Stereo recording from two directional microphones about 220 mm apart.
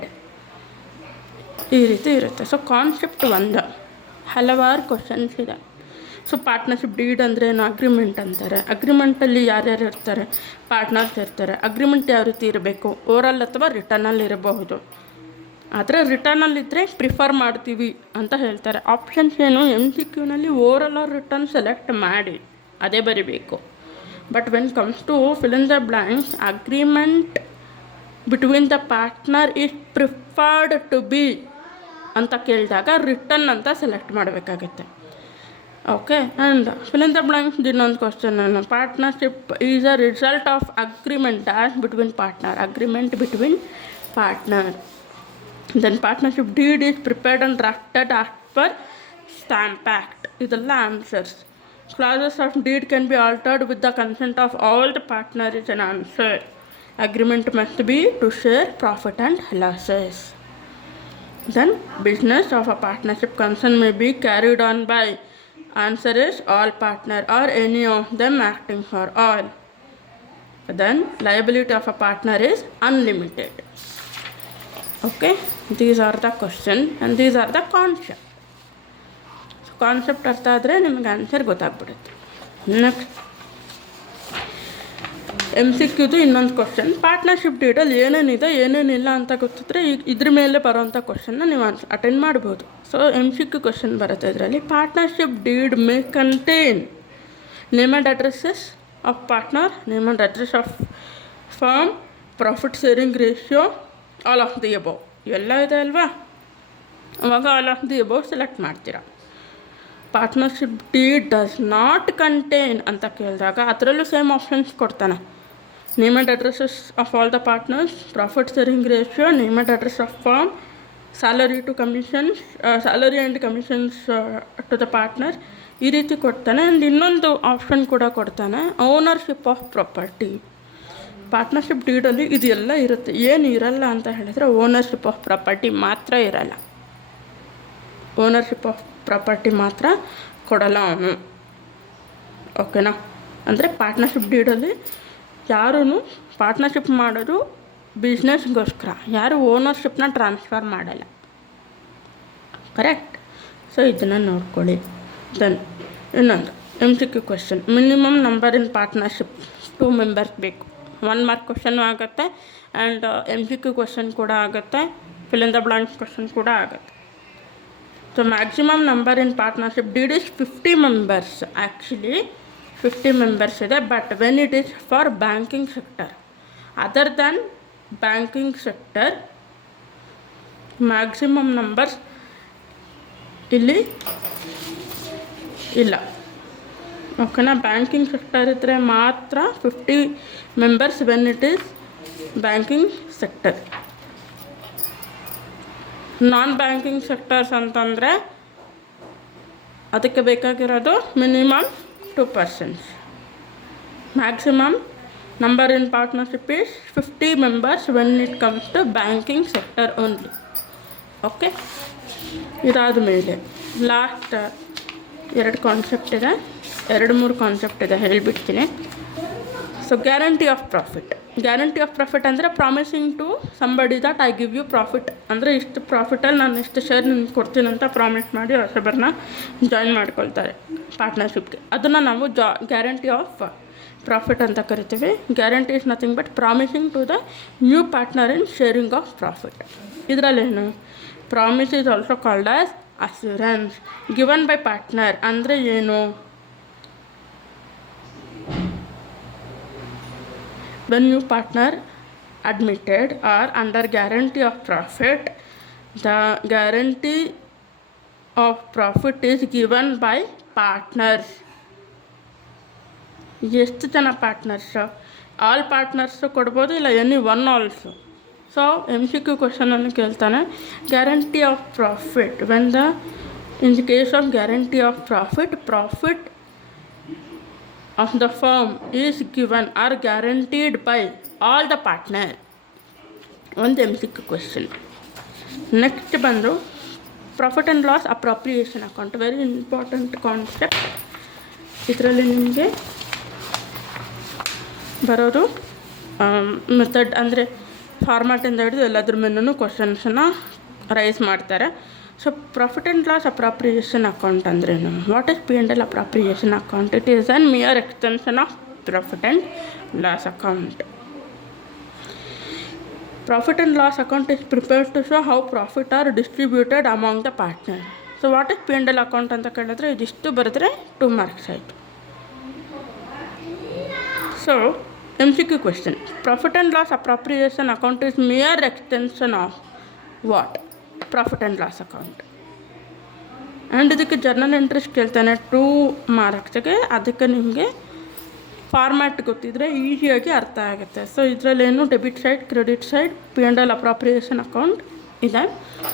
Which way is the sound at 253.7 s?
50° left (ahead or behind).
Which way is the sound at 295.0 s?
50° left (ahead or behind).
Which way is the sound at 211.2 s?
50° left (ahead or behind).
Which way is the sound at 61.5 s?
50° left (ahead or behind).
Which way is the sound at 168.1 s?
50° left (ahead or behind).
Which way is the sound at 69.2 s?
50° left (ahead or behind).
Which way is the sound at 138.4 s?
45° left (ahead or behind).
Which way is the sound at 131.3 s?
50° left (ahead or behind).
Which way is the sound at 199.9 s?
50° left (ahead or behind).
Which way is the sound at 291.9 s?
50° left (ahead or behind).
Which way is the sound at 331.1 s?
50° left (ahead or behind).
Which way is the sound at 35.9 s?
50° left (ahead or behind).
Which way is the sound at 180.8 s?
50° left (ahead or behind).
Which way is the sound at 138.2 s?
50° left (ahead or behind).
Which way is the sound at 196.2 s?
55° left (ahead or behind).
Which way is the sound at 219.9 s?
50° left (ahead or behind).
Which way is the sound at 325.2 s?
50° left (ahead or behind).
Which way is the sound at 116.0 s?
50° left (ahead or behind).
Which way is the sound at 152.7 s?
50° left (ahead or behind).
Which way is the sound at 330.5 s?
50° left (ahead or behind).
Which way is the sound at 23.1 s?
50° left (ahead or behind).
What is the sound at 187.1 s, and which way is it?
A woman's voice, 50° left (ahead or behind).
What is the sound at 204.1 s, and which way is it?
A woman's voice, 50° left (ahead or behind).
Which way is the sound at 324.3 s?
50° left (ahead or behind).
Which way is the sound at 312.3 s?
50° left (ahead or behind).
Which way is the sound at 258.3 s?
50° left (ahead or behind).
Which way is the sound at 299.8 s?
50° left (ahead or behind).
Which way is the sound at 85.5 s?
50° left (ahead or behind).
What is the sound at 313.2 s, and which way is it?
A woman's voice, 50° left (ahead or behind).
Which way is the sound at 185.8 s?
50° left (ahead or behind).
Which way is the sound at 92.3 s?
50° left (ahead or behind).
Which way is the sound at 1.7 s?
55° left (ahead or behind).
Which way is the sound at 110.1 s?
50° left (ahead or behind).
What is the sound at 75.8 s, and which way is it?
Speech, 50° left (ahead or behind).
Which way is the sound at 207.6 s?
50° left (ahead or behind).